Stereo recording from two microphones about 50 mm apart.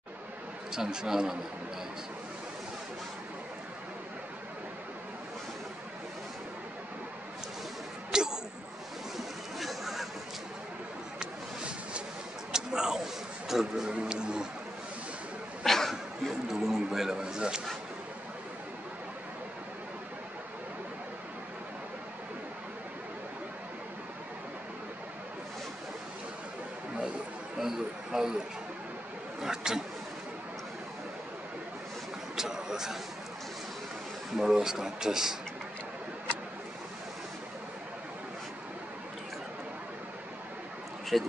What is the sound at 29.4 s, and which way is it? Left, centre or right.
Speech, centre.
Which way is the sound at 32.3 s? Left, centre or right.
Centre.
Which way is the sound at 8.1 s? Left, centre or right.
Centre.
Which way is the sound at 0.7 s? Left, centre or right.
Centre.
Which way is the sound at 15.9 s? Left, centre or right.
Centre.